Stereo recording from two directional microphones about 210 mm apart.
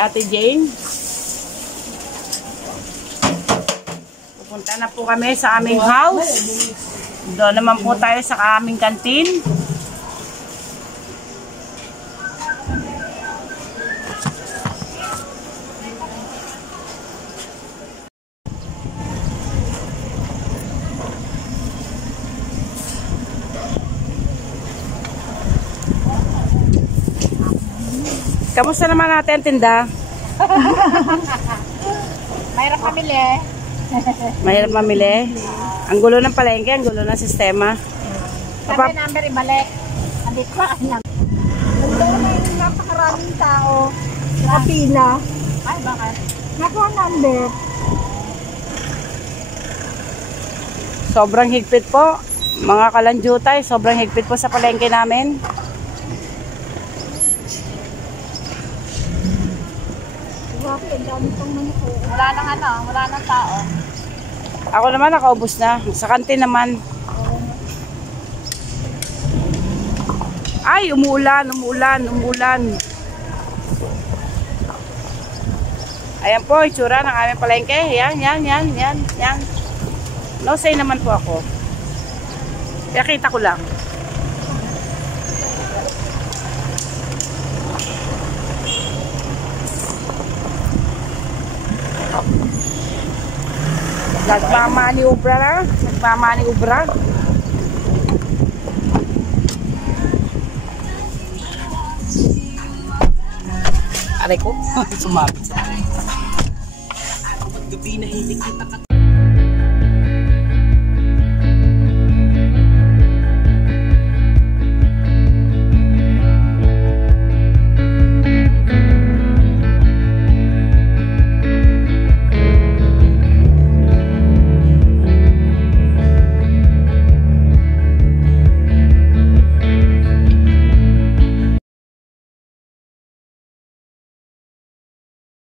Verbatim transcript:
Ate Jane. Pupunta na po kami sa aming house. Doon naman po tayo sa aming kantin. Kamusta naman natin ang tinda? Mahirap mamili. Mahirap mamili. Ang gulo ng palengke, ang gulo ng sistema. Sabi number ibalik. Andito pa kasi namin. Nandito na napakaraming tao. Nakapila. Ay, bakit? Nakuha number. Sobrang higpit po. Mga kalanjutay, sobrang higpit po sa palengke namin. Wala nang ano, wala nang tao. Ako naman nakaubos na. Sa kantin naman. Ay, umuulan, umuulan, umuulan. Ayan po, itsura ng aming palengke. Yan, yan, yan, yan, yan. No say naman po ako. Kaya kita ko lang. Nagmamaniubra na. Nagmamaniubra. Aray ko. Sumabit sa akin. Gabi na hindi kita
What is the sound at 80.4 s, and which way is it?
Speech, centre (ahead or behind).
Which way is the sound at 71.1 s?
5° left (ahead or behind).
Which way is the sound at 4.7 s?
5° left (ahead or behind).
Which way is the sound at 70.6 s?
5° left (ahead or behind).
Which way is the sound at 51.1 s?
10° left (ahead or behind).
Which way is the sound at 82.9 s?
5° left (ahead or behind).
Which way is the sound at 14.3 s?
20° right (ahead or behind).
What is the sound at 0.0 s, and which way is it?
Speech, 20° left (ahead or behind).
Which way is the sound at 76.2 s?
10° left (ahead or behind).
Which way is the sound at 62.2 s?
5° right (ahead or behind).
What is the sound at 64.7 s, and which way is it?
Speech, 10° left (ahead or behind).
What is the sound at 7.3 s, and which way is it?
Speech, 5° left (ahead or behind).